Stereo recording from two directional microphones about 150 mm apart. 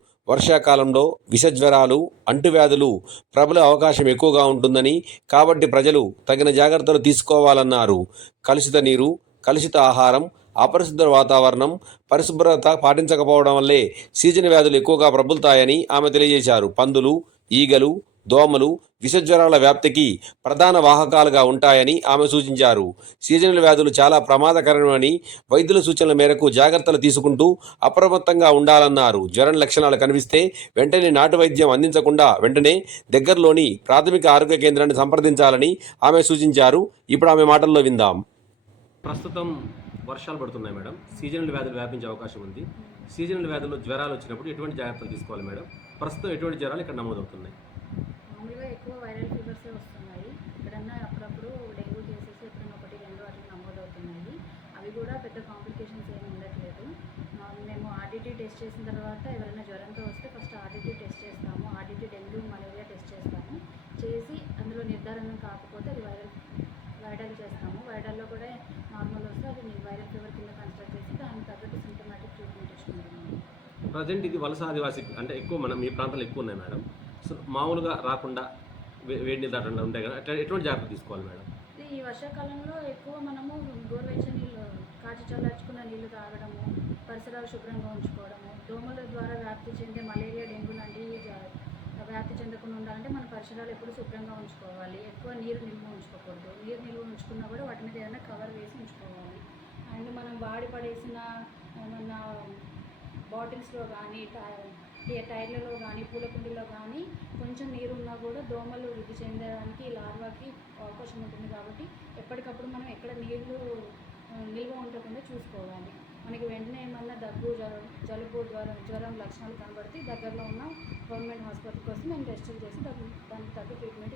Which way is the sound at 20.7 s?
40° right (ahead or behind).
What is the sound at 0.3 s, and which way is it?
Speech, 40° right (ahead or behind).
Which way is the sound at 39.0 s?
5° right (ahead or behind).